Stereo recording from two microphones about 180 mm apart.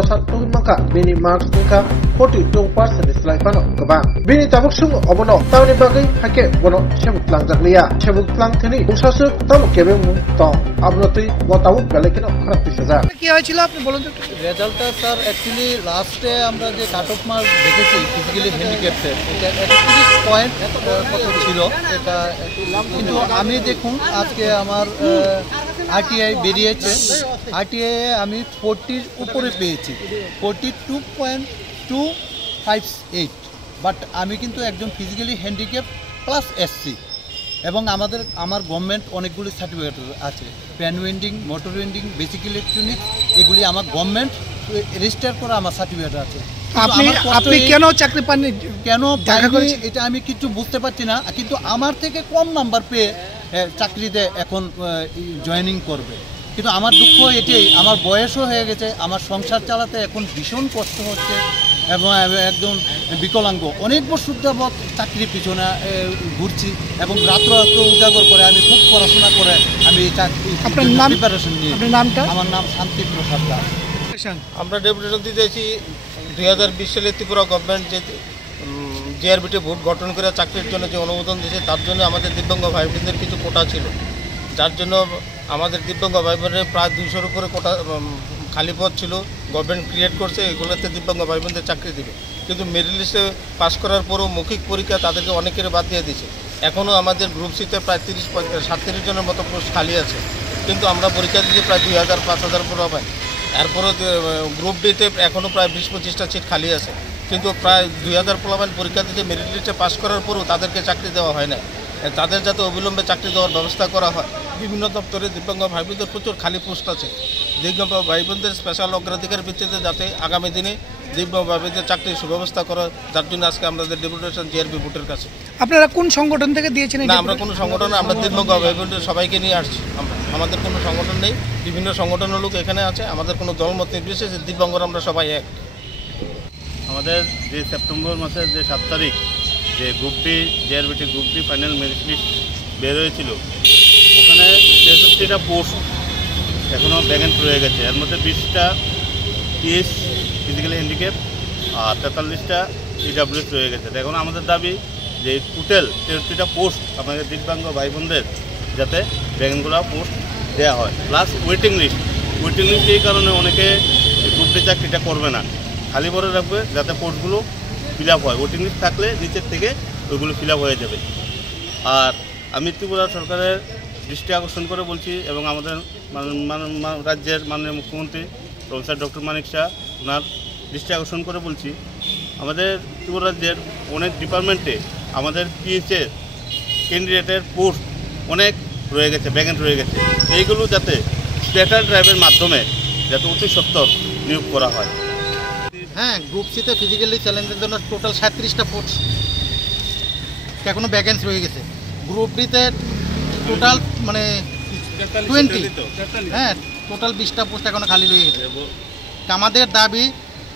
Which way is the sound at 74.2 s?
5° left (ahead or behind).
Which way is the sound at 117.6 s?
5° left (ahead or behind).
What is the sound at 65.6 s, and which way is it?
Speech, 10° left (ahead or behind).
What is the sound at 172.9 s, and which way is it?
Speech, 5° left (ahead or behind).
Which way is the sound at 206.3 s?
5° left (ahead or behind).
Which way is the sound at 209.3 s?
5° left (ahead or behind).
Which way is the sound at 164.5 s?
5° left (ahead or behind).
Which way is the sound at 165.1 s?
Centre (ahead or behind).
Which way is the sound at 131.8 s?
Centre (ahead or behind).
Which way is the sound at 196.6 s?
5° left (ahead or behind).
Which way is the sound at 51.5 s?
5° left (ahead or behind).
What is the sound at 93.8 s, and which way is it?
Speech, 5° left (ahead or behind).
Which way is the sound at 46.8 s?
5° left (ahead or behind).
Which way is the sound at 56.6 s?
5° left (ahead or behind).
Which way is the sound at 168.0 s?
5° left (ahead or behind).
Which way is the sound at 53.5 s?
5° left (ahead or behind).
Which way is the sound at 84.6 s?
5° left (ahead or behind).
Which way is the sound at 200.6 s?
5° left (ahead or behind).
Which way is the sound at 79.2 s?
Centre (ahead or behind).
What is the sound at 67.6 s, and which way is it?
Speech, 35° left (ahead or behind).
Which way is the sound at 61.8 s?
5° left (ahead or behind).